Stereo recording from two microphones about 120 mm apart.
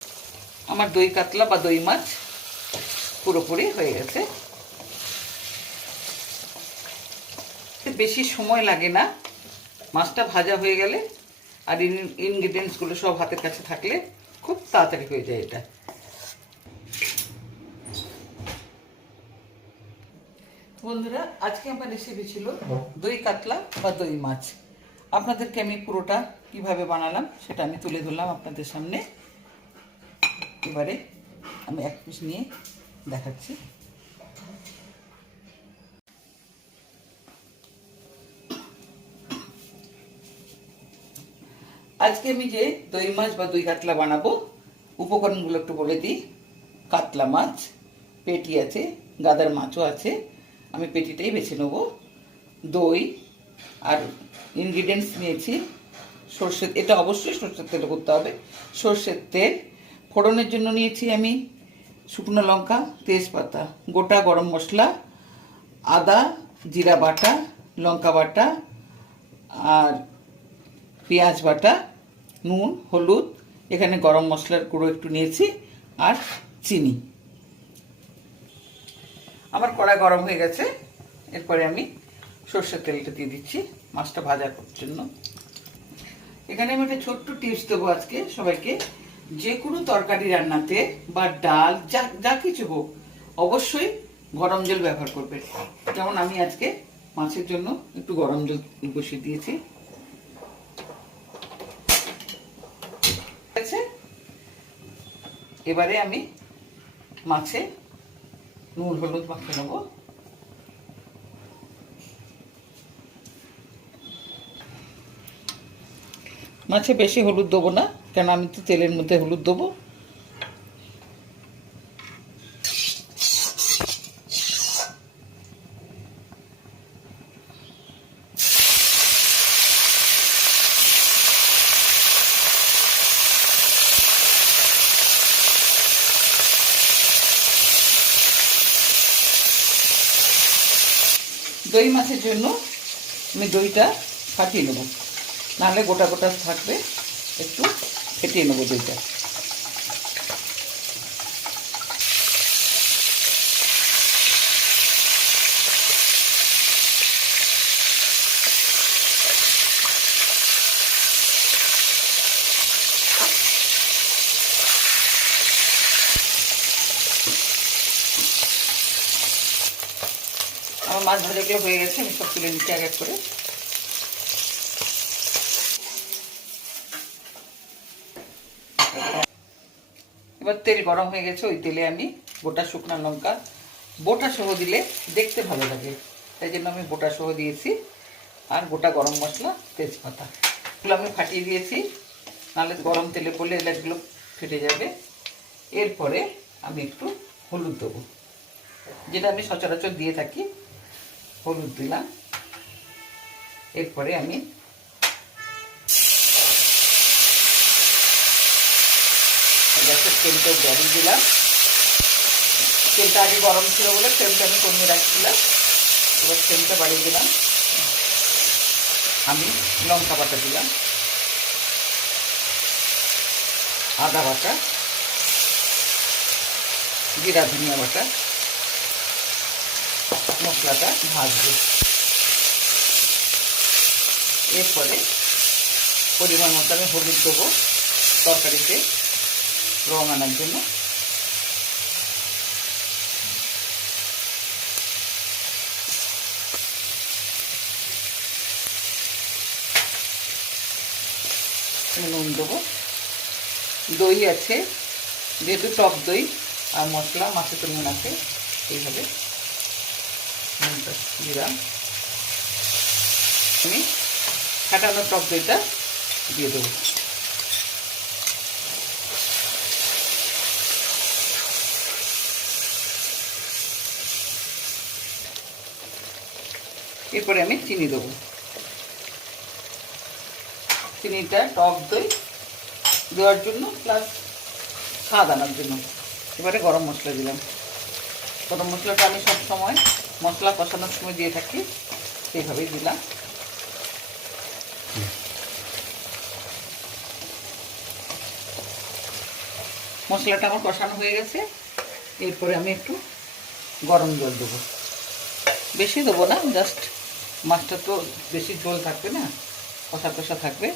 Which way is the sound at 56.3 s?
60° right (ahead or behind).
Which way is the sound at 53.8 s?
75° right (ahead or behind).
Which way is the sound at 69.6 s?
90° right.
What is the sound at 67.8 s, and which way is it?
Speech, 90° right.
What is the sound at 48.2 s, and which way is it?
Speech, 60° right (ahead or behind).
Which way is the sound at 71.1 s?
85° right.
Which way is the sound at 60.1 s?
60° right (ahead or behind).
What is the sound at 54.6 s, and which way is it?
Speech, 90° right.